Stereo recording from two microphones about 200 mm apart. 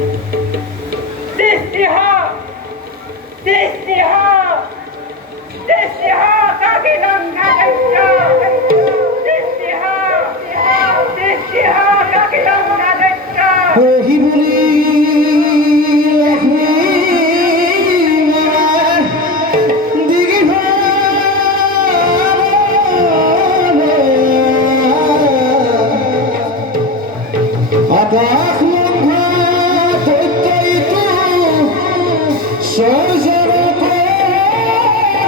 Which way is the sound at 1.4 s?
40° right (ahead or behind).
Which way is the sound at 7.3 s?
45° right (ahead or behind).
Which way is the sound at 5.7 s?
40° right (ahead or behind).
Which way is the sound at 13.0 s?
40° right (ahead or behind).